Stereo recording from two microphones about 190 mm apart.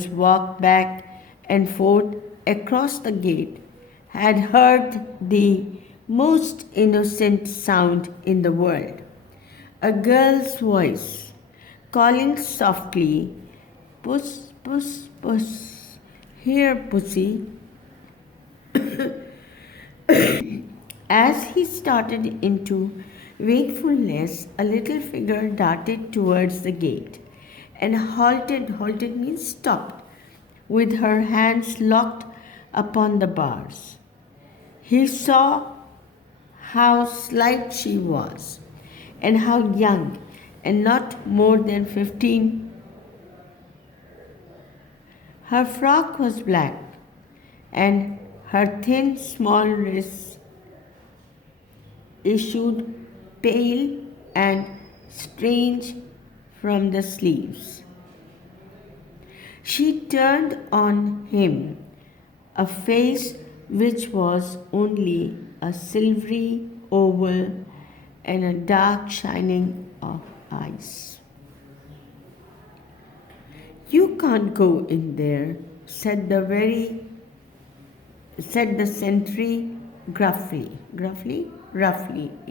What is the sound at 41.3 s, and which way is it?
A woman's voice, 50° left (ahead or behind).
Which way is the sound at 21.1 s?
45° left (ahead or behind).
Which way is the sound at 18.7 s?
55° left (ahead or behind).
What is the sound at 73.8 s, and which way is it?
A woman's voice, 55° left (ahead or behind).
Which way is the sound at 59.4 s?
50° left (ahead or behind).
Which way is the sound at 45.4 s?
45° left (ahead or behind).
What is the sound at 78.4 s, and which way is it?
A woman's voice, 50° left (ahead or behind).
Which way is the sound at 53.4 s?
50° left (ahead or behind).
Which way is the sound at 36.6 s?
45° left (ahead or behind).